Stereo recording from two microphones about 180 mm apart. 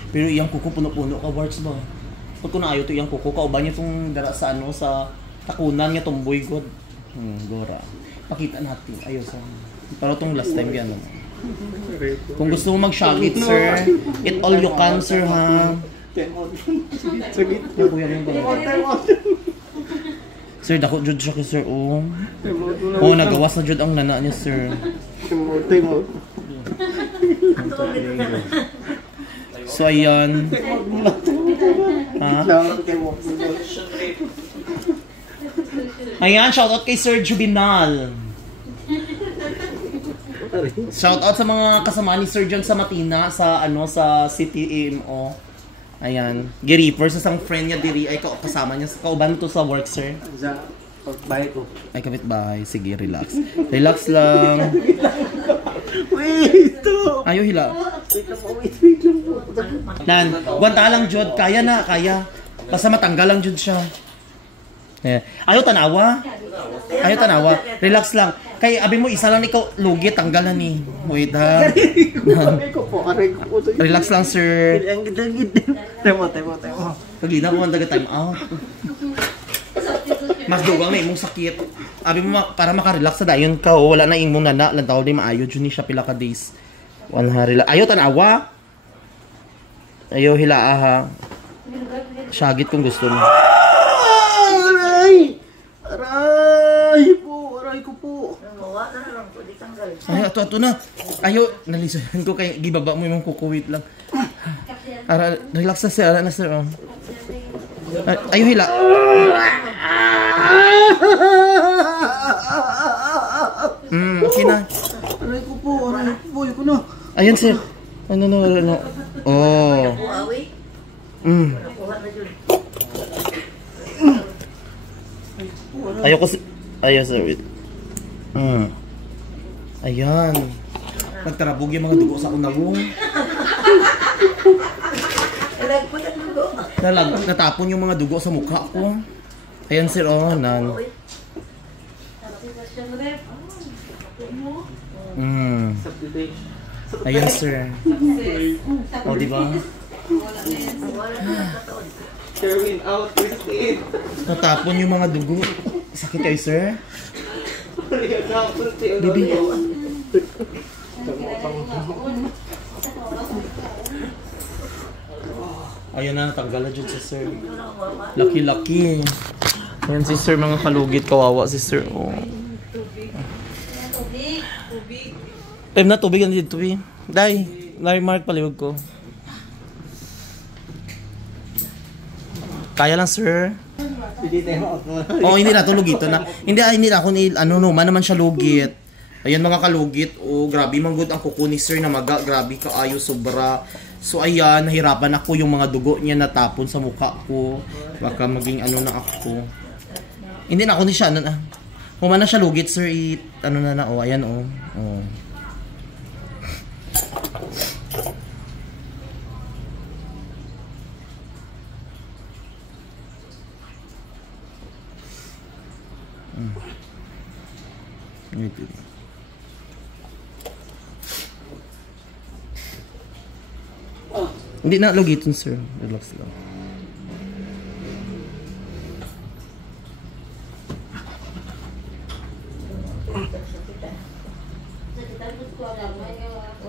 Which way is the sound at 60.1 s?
45° left (ahead or behind).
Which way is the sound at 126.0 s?
45° left (ahead or behind).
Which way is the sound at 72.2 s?
60° left (ahead or behind).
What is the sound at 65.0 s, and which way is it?
Speech, 60° left (ahead or behind).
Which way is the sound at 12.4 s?
45° left (ahead or behind).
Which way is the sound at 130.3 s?
30° left (ahead or behind).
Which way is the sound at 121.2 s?
50° left (ahead or behind).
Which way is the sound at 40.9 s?
55° left (ahead or behind).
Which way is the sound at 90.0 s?
50° left (ahead or behind).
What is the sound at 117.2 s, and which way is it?
Speech, 50° left (ahead or behind).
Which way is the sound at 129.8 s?
50° left (ahead or behind).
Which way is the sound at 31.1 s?
35° right (ahead or behind).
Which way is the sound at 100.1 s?
65° left (ahead or behind).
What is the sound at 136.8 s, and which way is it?
Speech, 55° left (ahead or behind).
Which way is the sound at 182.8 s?
15° left (ahead or behind).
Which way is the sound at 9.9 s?
50° left (ahead or behind).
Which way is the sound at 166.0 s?
45° left (ahead or behind).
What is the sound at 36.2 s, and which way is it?
A woman's voice, 40° left (ahead or behind).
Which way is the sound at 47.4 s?
75° left (ahead or behind).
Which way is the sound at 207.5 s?
50° left (ahead or behind).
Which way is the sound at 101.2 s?
60° left (ahead or behind).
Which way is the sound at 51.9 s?
60° left (ahead or behind).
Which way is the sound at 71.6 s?
20° right (ahead or behind).